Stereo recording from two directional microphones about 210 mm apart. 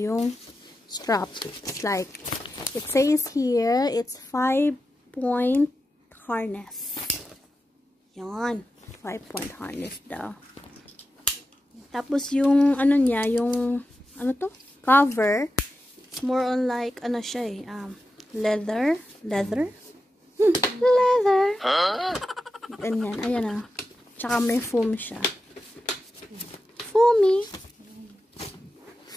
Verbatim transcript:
yung strap. It's like, it says here, it's five point harness. Yan. five point harness daw. Tapos yung, ano niya, yung, ano to? Cover. It's more on like, ano siya eh, um, leather. Leather? Hmm, leather. Huh? Ganyan. Ayan ah. Tsaka may foam siya. Foamy.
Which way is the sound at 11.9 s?
Centre (ahead or behind).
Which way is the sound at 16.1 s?
Centre (ahead or behind).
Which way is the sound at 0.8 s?
20° left (ahead or behind).